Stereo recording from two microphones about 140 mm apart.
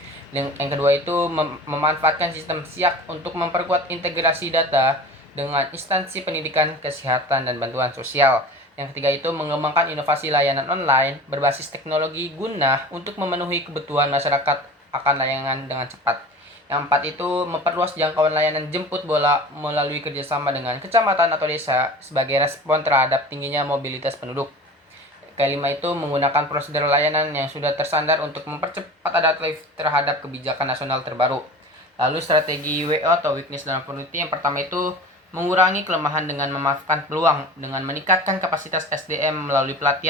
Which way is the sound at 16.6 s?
15° right (ahead or behind).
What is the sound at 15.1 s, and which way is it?
Speech, 15° right (ahead or behind).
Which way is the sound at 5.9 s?
15° right (ahead or behind).